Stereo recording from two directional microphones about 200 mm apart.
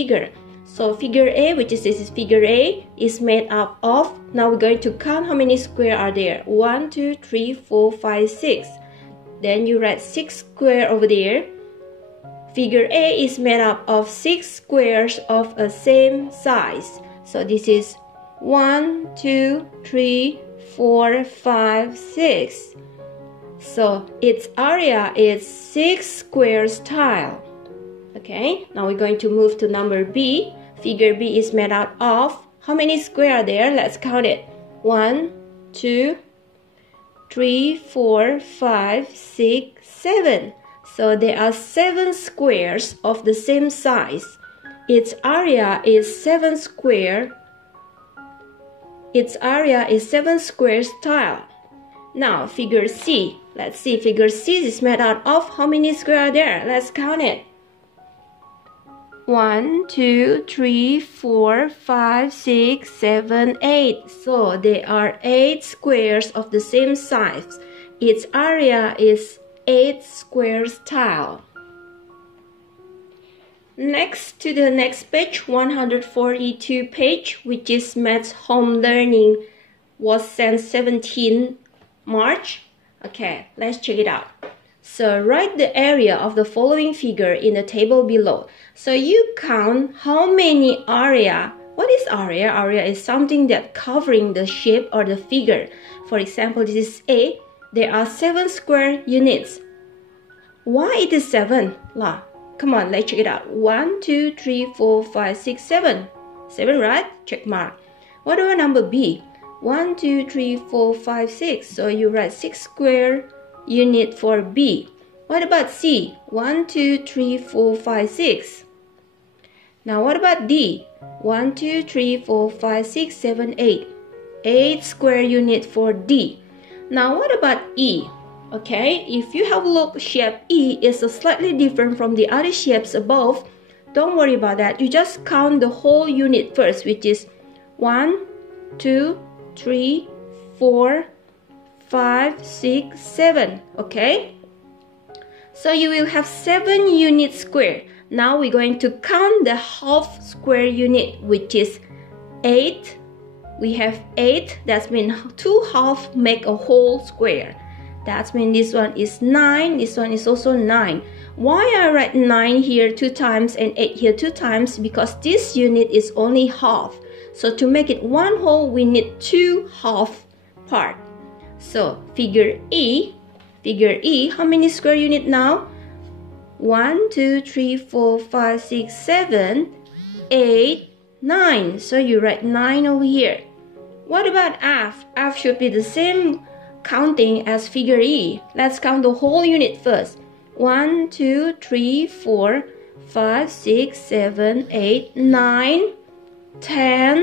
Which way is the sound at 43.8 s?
35° left (ahead or behind).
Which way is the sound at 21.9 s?
40° left (ahead or behind).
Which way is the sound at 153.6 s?
45° left (ahead or behind).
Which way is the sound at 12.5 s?
35° left (ahead or behind).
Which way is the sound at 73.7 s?
35° left (ahead or behind).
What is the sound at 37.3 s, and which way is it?
Speech, 35° left (ahead or behind).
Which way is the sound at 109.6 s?
45° left (ahead or behind).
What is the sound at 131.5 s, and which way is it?
A woman's voice, 40° left (ahead or behind).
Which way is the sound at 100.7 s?
40° left (ahead or behind).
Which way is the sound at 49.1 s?
40° left (ahead or behind).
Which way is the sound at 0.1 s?
35° left (ahead or behind).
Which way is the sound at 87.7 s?
40° left (ahead or behind).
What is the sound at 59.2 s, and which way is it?
Speech, 55° left (ahead or behind).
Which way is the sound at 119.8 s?
45° left (ahead or behind).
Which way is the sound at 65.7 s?
45° left (ahead or behind).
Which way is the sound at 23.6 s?
40° left (ahead or behind).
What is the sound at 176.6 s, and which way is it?
A woman's voice, 45° left (ahead or behind).